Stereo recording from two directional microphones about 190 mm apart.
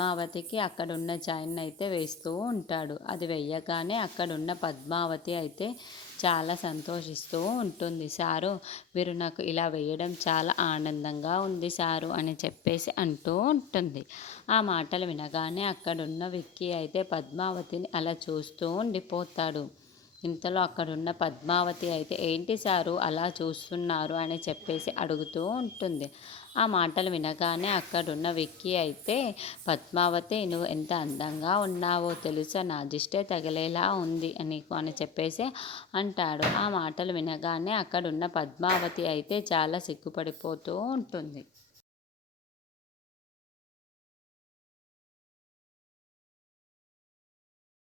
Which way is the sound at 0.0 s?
25° left (ahead or behind).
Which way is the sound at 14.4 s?
35° left (ahead or behind).